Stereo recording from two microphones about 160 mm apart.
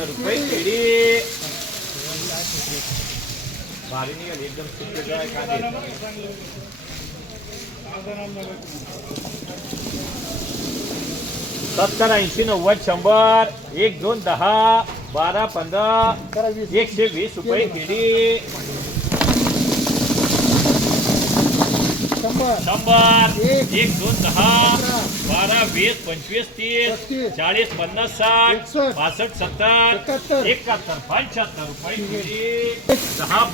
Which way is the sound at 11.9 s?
15° right (ahead or behind).